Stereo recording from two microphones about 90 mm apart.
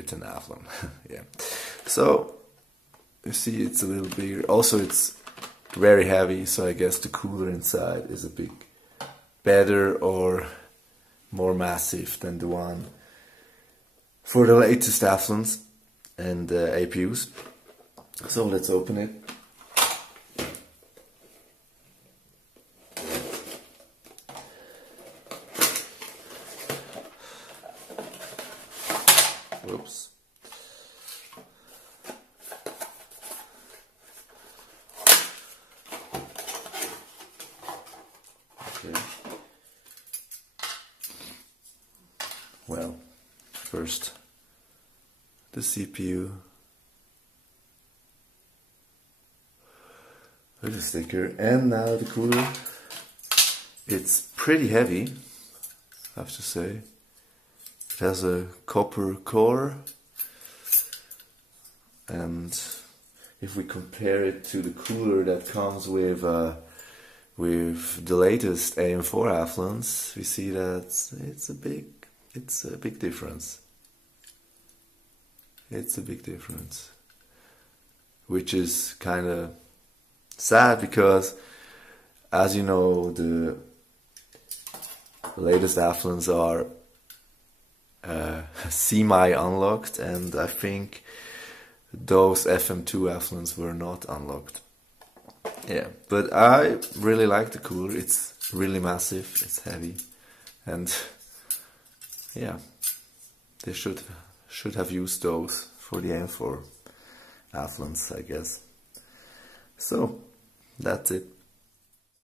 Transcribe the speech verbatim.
It's an Athlon. Yeah. So you see it's a little bigger. Also it's very heavy, so I guess the cooler inside is a bit better or more massive than the one for the latest Athlons and uh, A P Us. So let's open it. Whoops. Okay. Well, first the C P U. With a sticker, and now the cooler. It's pretty heavy, I have to say. It has a copper core, and if we compare it to the cooler that comes with uh, with the latest A M four Athlons, we see that it's a big it's a big difference. It's a big difference, which is kind of sad because, as you know, the latest Athlons are uh, semi-unlocked, and I think those F M two Athlons were not unlocked. Yeah, but I really like the cooler. It's really massive, it's heavy, and yeah, they should should have used those for the A M four Athlons, I guess. So that's it.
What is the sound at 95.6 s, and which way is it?
Speech, centre (ahead or behind).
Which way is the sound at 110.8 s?
Centre (ahead or behind).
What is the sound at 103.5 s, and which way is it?
Speech, centre (ahead or behind).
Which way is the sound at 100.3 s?
Centre (ahead or behind).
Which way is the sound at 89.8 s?
Centre (ahead or behind).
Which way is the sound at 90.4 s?
15° left (ahead or behind).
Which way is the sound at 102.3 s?
Centre (ahead or behind).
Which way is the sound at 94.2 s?
15° left (ahead or behind).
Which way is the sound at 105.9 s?
30° left (ahead or behind).